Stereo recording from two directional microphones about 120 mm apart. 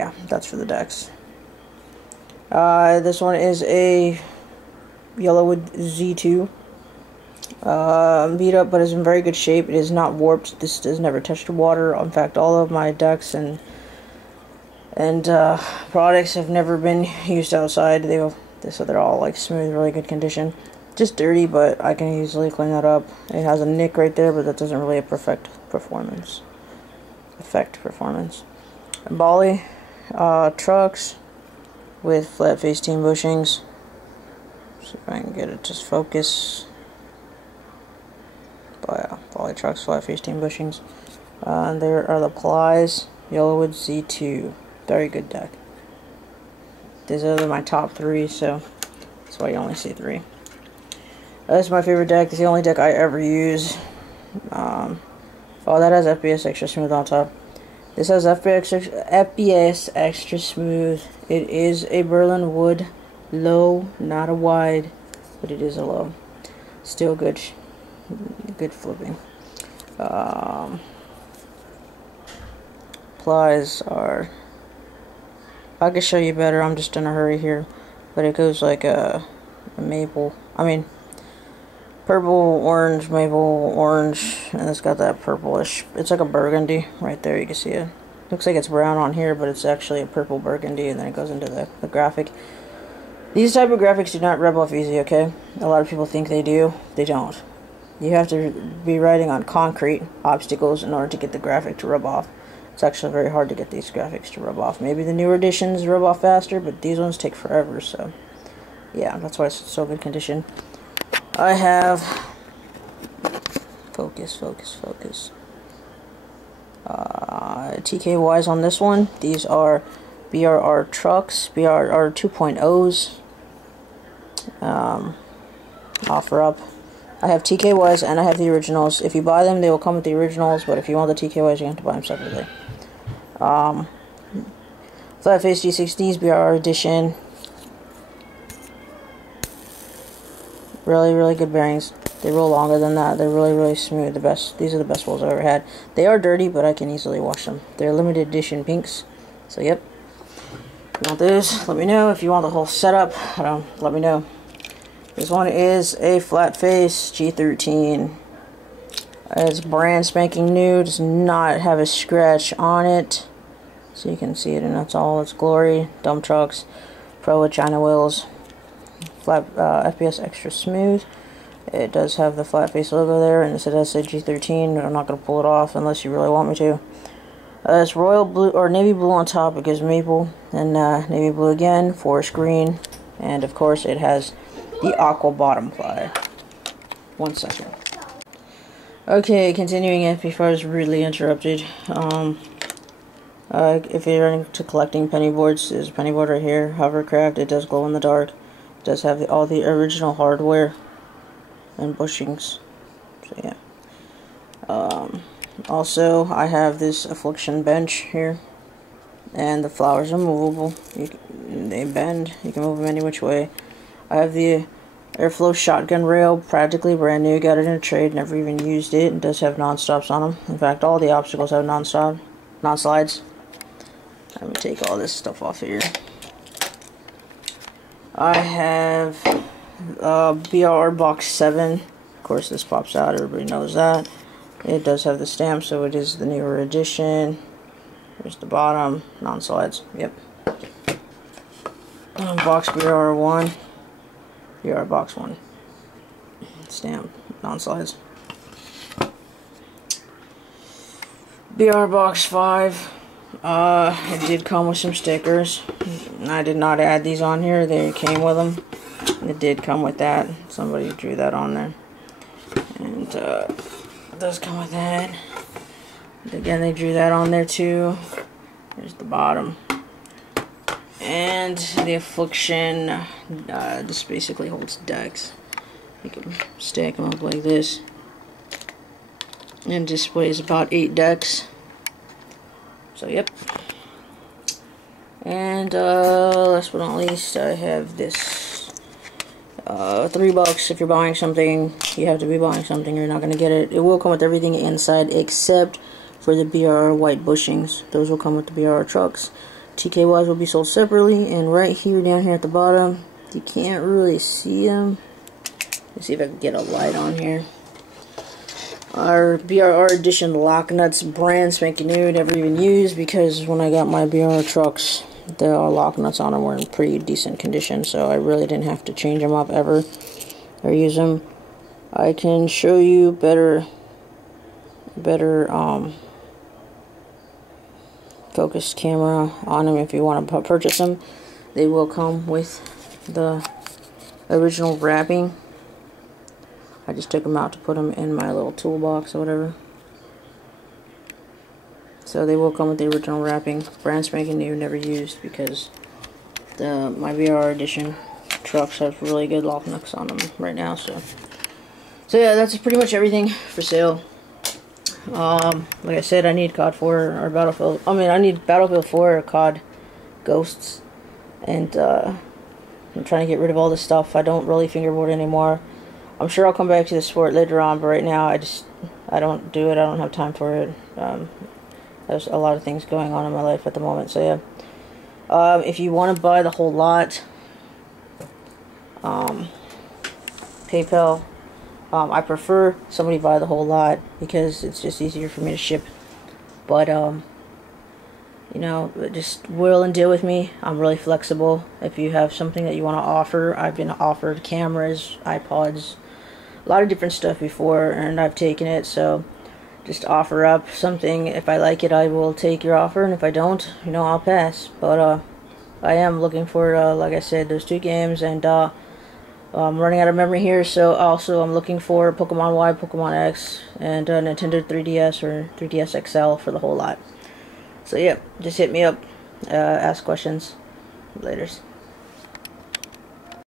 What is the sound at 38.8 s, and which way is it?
Speech, centre (ahead or behind).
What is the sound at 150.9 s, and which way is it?
Speech, centre (ahead or behind).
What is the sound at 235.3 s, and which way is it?
Speech, centre (ahead or behind).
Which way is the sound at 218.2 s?
Centre (ahead or behind).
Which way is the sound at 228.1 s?
Centre (ahead or behind).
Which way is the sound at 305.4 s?
5° right (ahead or behind).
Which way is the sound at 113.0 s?
25° left (ahead or behind).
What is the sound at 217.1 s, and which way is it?
Speech, 25° right (ahead or behind).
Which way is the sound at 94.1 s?
Centre (ahead or behind).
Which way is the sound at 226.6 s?
Centre (ahead or behind).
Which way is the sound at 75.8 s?
Centre (ahead or behind).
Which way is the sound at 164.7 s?
Centre (ahead or behind).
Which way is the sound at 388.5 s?
5° right (ahead or behind).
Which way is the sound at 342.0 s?
Centre (ahead or behind).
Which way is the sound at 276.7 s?
5° left (ahead or behind).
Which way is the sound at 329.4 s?
Centre (ahead or behind).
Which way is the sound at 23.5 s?
Centre (ahead or behind).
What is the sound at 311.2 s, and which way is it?
Speech, 90° right.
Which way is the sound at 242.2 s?
Centre (ahead or behind).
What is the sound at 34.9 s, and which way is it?
Speech, centre (ahead or behind).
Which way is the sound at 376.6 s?
5° right (ahead or behind).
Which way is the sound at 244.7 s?
5° right (ahead or behind).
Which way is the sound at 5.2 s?
Centre (ahead or behind).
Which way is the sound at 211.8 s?
Centre (ahead or behind).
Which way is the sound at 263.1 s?
5° right (ahead or behind).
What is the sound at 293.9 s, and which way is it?
Speech, 20° right (ahead or behind).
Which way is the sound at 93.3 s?
Centre (ahead or behind).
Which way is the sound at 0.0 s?
Centre (ahead or behind).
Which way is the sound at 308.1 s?
Centre (ahead or behind).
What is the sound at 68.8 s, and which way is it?
Speech, 5° right (ahead or behind).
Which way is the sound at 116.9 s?
5° left (ahead or behind).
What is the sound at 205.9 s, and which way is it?
Speech, centre (ahead or behind).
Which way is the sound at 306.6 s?
Centre (ahead or behind).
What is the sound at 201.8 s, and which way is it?
Speech, centre (ahead or behind).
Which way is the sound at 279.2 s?
5° left (ahead or behind).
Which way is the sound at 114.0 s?
5° left (ahead or behind).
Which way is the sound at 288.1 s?
Centre (ahead or behind).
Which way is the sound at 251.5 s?
5° right (ahead or behind).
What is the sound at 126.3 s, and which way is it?
Speech, 5° right (ahead or behind).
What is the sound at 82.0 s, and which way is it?
Speech, centre (ahead or behind).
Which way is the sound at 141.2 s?
Centre (ahead or behind).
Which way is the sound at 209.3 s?
Centre (ahead or behind).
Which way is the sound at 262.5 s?
Centre (ahead or behind).